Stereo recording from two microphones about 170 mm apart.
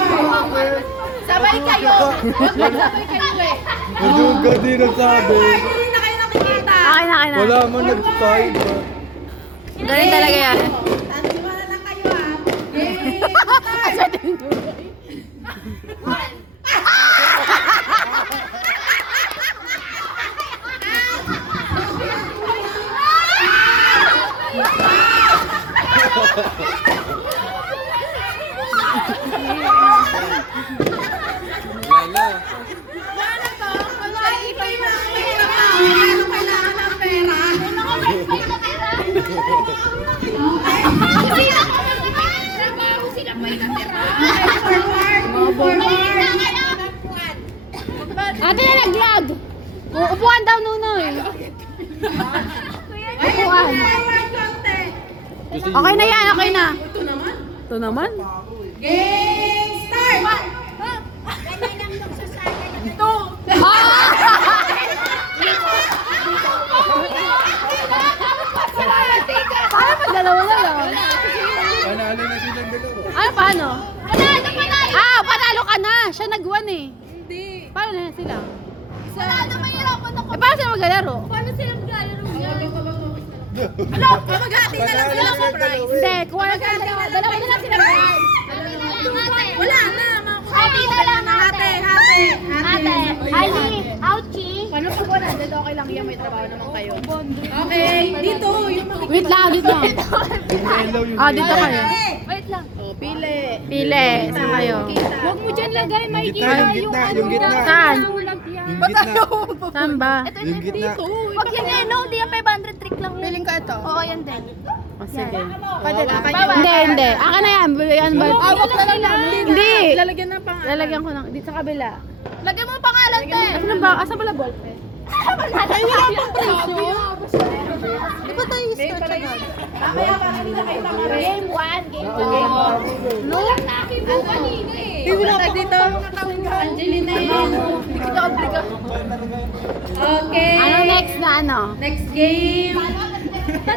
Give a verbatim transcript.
Sabay kayo! Sabay kayo eh! Yung gadi nagsabi. Hindi na kayo nakikita. Okay na, okay na. Wala man nag-five. Ganun talaga yan. Tansiwala lang kayo ah. Lala. Wala to. Wala ito yung mga pera. Ano kailangan ng pera? Ano ko may pera? Trabaho sila may pera. Forward. Forward. Ate na nag-vlog. Upuan daw nunoy. Upuan. Okay na yan, okay na. Ito naman. Ito naman. Game start! Ganyan lang nung sasaya na ito. Paano pag dalawa na lang? Panalo na silang dalawa. Ano, paano? Panalo, panalo! Ah, panalo ka na! Siya nag-one eh. Hindi. Paano na yan sila? Wala na mahirapan ako. Eh, paano sila maglalaro? Paano sila maglalaro niya? Ano? Maghati na lang sila sa prize. Hindi, kuha na sila. Dalawa na lang sila prize. Wala na. Hati na lang ate. Hati. Hati. Ali. Ouchie. Paano pag wala? Dito okay lang yan. May trabaho naman kayo. Okay. Dito. Wait lang. Dito. Ah, dito kayo. Wait lang. Oh, pili. Pili. Saan kayo? Huwag mo dyan lagay. May kita yung ano. Saan? Ba't ayaw mo? Saan ba? Yung gitna. Huwag yan eh, no? Hindi yan five hundred trick lang. Piling ka ito? Oo, yan din. O, sige. Hindi, hindi. Aka na yan. Yan ba? Awak na lang. Hindi. Lalagyan ng pangalan. Lalagyan ko ng, dito sa kabila. Lagyan mo pangalan, te. Asan ba? Asan ba la ballpen? Ay, wala pang presyo. Di ba tayo start agad? Mamaya para hindi na kayo tamarin. Game one, game two. No? Ano kanina eh. Hindi wala pa dito. Angelina yun. Hindi ko na obliga. Okay. Ano next na ano? Next game.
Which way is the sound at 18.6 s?
60° right (ahead or behind).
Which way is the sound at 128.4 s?
25° left (ahead or behind).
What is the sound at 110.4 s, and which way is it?
Speech, 50° right (ahead or behind).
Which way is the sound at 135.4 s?
55° right (ahead or behind).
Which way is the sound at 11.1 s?
60° right (ahead or behind).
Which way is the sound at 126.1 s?
30° left (ahead or behind).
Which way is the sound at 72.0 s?
50° right (ahead or behind).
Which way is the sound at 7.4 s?
30° right (ahead or behind).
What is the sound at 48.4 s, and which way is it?
A child's voice, 30° left (ahead or behind).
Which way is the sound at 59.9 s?
60° right (ahead or behind).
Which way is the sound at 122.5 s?
15° left (ahead or behind).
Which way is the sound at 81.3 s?
55° left (ahead or behind).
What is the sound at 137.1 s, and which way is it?
Speech, 10° right (ahead or behind).